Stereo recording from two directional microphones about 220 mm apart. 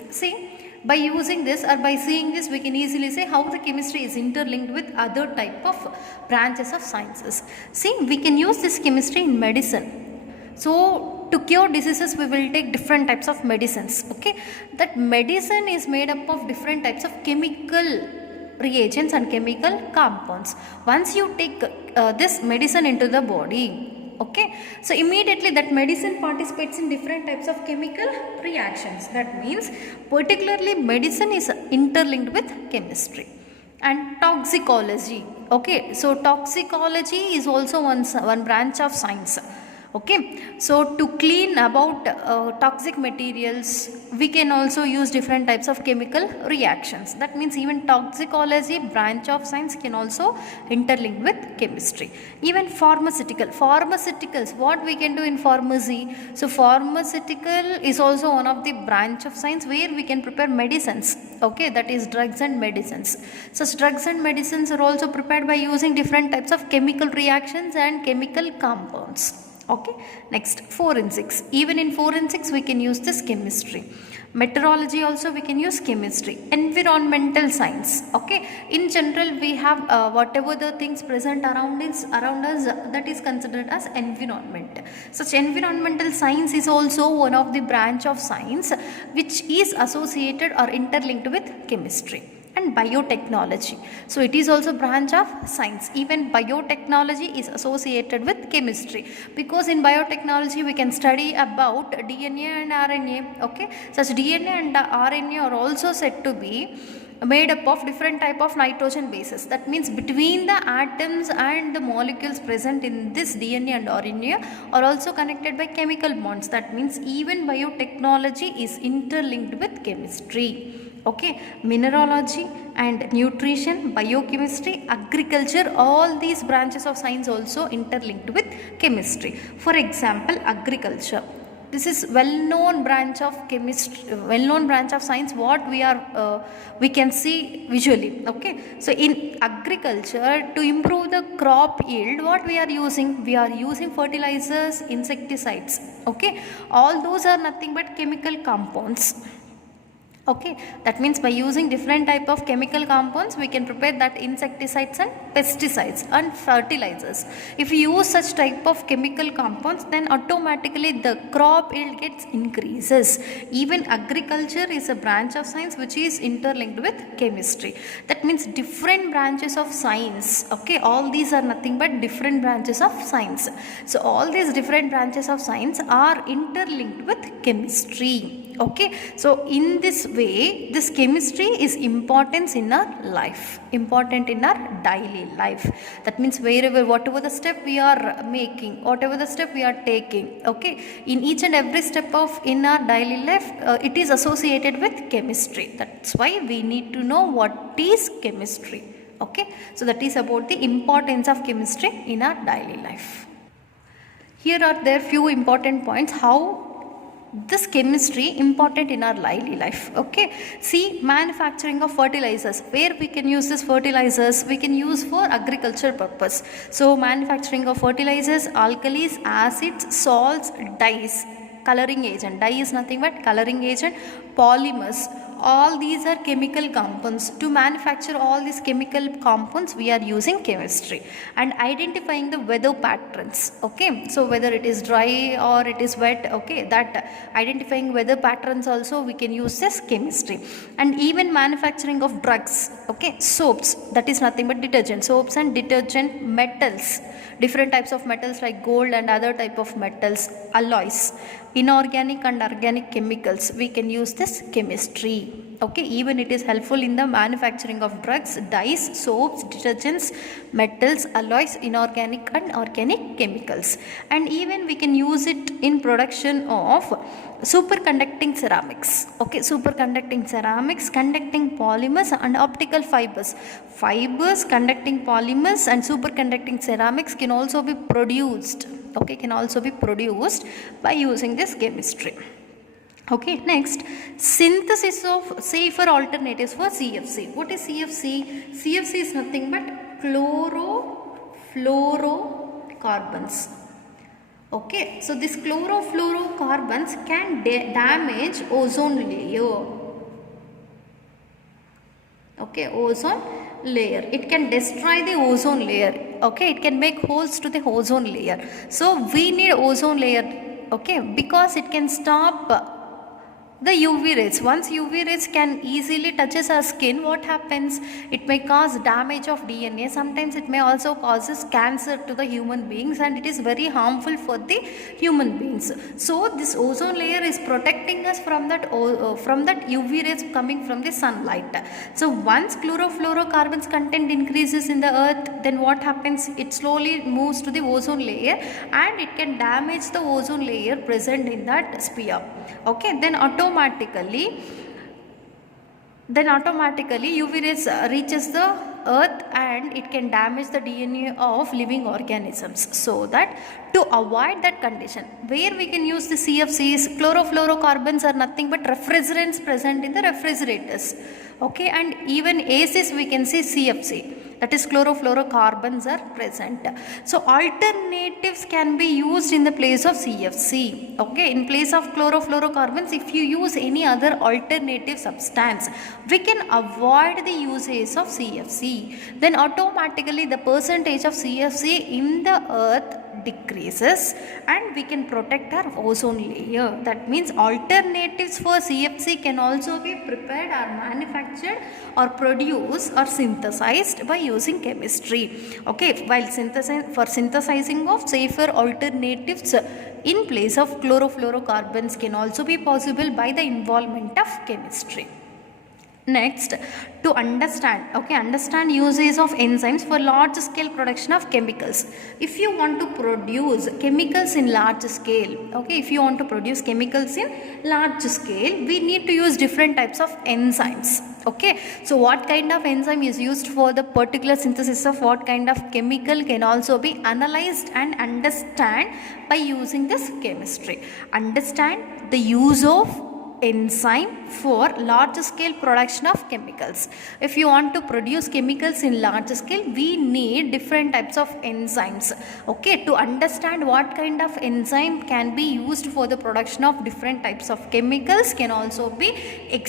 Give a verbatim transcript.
See, by using this or by seeing this, we can easily say how the chemistry is interlinked with other type of branches of sciences. See, we can use this chemistry in medicine. So to cure diseases, we will take different types of medicines. Okay, that medicine is made up of different types of chemical reagents and chemical compounds. Once you take uh, this medicine into the body, okay, so immediately that medicine participates in different types of chemical reactions. That means particularly medicine is interlinked with chemistry. And toxicology, okay, so toxicology is also one, one branch of science. Okay, so to clean about uh, toxic materials, we can also use different types of chemical reactions. That means even toxicology branch of science can also interlink with chemistry. Even pharmaceutical, pharmaceuticals, what we can do in pharmacy? So pharmaceutical is also one of the branch of science where we can prepare medicines. Okay, that is drugs and medicines. Such drugs and medicines are also prepared by using different types of chemical reactions and chemical compounds. Okay, next forensics. Even in forensics we can use this chemistry. Meteorology also we can use chemistry. Environmental science. Okay, in general we have uh, whatever the things present around us, around us that is considered as environment. Such environmental science is also one of the branch of science which is associated or interlinked with chemistry. And biotechnology. So it is also branch of science. Even biotechnology is associated with chemistry, because in biotechnology we can study about D N A and R N A. Okay, such D N A and R N A are also said to be made up of different type of nitrogen bases. That means between the atoms and the molecules present in this D N A and R N A are also connected by chemical bonds. That means even biotechnology is interlinked with chemistry. Okay, mineralogy and nutrition, biochemistry, agriculture, all these branches of science also interlinked with chemistry. For example, agriculture. This is well-known branch of chemistry, well-known branch of science. What we are, uh, we can see visually. Okay, so in agriculture, to improve the crop yield, what we are using? We are using fertilizers, insecticides. Okay, all those are nothing but chemical compounds. Okay, that means by using different type of chemical compounds we can prepare that insecticides and pesticides and fertilizers. If you use such type of chemical compounds, then automatically the crop yield gets increases. Even agriculture is a branch of science which is interlinked with chemistry. That means different branches of science. Okay, all these are nothing but different branches of science. So all these different branches of science are interlinked with chemistry. Okay, so in this way, this chemistry is important in our life, important in our daily life. That means wherever, whatever the step we are making, whatever the step we are taking, okay, in each and every step of in our daily life, uh, it is associated with chemistry. That's why we need to know what is chemistry. Okay, so that is about the importance of chemistry in our daily life. Here are there few important points how this chemistry important in our daily life. Okay, see, manufacturing of fertilizers, where we can use this fertilizers, we can use for agriculture purpose. So manufacturing of fertilizers, alkalis, acids, salts, dyes, coloring agent. Dye is nothing but coloring agent, polymers. All these are chemical compounds. To manufacture all these chemical compounds we are using chemistry. and identifying the weather patterns. Okay, so whether it is dry or it is wet, okay, that identifying weather patterns also we can use as chemistry. And even manufacturing of drugs, okay, soaps, that is nothing but detergent, soaps and detergent, metals, different types of metals like gold and other type of metals, alloys, inorganic and organic chemicals, we can use this chemistry. Okay, even it is helpful in the manufacturing of drugs, dyes, soaps, detergents, metals, alloys, inorganic and organic chemicals. And even we can use it in production of superconducting ceramics. Okay, superconducting ceramics, conducting polymers and optical fibers. Fibers, conducting polymers and superconducting ceramics can also be produced. Okay, can also be produced by using this chemistry. Okay, next, synthesis of safer alternatives for C F C. What is C F C? C F C is nothing but chlorofluorocarbons. Okay, so this chlorofluorocarbons can da damage ozone layer. Okay, ozone layer. It can destroy the ozone layer. Okay, it can make holes to the ozone layer. So we need ozone layer. Okay, because it can stop the U V rays. Once U V rays can easily touches our skin, what happens? It may cause damage of D N A. Sometimes it may also causes cancer to the human beings, and it is very harmful for the human beings. So this ozone layer is protecting us from that uh, from that U V rays coming from the sunlight. So once chlorofluorocarbons content increases in the earth, then what happens? It slowly moves to the ozone layer and it can damage the ozone layer present in that sphere. Okay, then automatically automatically then automatically U V rays reaches the earth and it can damage the D N A of living organisms. So that to avoid that condition, where we can use the C F Cs, chlorofluorocarbons are nothing but refrigerants present in the refrigerators. Okay, and even A Cs we can see C F C, that is chlorofluorocarbons are present. So alternatives can be used in the place of C F C. Okay, in place of chlorofluorocarbons, if you use any other alternative substance, we can avoid the usage of C F C. Then automatically the percentage of C F C in the earth decreases and we can protect our ozone layer. That means alternatives for C F C can also be prepared or manufactured or produced or synthesized by using chemistry. Okay, while synthesizing for synthesizing of safer alternatives in place of chlorofluorocarbons can also be possible by the involvement of chemistry. Next, to understand, okay, understand uses of enzymes for large scale production of chemicals. If you want to produce chemicals in large scale, okay, if you want to produce chemicals in large scale, we need to use different types of enzymes. Okay, so what kind of enzyme is used for the particular synthesis of what kind of chemical can also be analyzed and understand by using this chemistry. Understand the use of enzyme for large scale production of chemicals. If you want to produce chemicals in large scale, we need different types of enzymes. Okay, to understand what kind of enzyme can be used for the production of different types of chemicals can also be explained.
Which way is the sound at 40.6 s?
50° left (ahead or behind).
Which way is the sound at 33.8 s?
50° left (ahead or behind).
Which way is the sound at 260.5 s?
45° left (ahead or behind).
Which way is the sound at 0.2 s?
45° left (ahead or behind).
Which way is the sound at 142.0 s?
50° left (ahead or behind).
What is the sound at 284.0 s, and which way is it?
A woman's voice, 45° left (ahead or behind).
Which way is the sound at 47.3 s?
50° left (ahead or behind).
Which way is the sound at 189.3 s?
45° left (ahead or behind).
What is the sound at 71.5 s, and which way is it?
A woman's voice, 50° left (ahead or behind).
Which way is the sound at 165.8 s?
45° left (ahead or behind).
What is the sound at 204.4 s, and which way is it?
A woman's voice, 45° left (ahead or behind).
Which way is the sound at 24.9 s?
50° left (ahead or behind).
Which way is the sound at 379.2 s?
45° left (ahead or behind).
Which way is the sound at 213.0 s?
45° left (ahead or behind).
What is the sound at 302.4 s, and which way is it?
A woman's voice, 40° left (ahead or behind).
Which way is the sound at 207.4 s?
45° left (ahead or behind).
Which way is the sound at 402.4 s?
45° left (ahead or behind).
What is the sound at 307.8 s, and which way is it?
A woman's voice, 45° left (ahead or behind).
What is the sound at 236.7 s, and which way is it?
A woman's voice, 45° left (ahead or behind).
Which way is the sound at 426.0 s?
50° left (ahead or behind).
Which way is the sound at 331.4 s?
45° left (ahead or behind).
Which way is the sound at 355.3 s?
50° left (ahead or behind).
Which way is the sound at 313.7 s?
45° left (ahead or behind).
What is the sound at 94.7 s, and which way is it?
A woman's voice, 50° left (ahead or behind).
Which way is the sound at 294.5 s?
35° left (ahead or behind).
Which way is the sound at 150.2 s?
45° left (ahead or behind).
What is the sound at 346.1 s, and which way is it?
A woman's voice, 50° left (ahead or behind).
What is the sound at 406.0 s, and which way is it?
A woman's voice, 45° left (ahead or behind).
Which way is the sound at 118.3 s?
50° left (ahead or behind).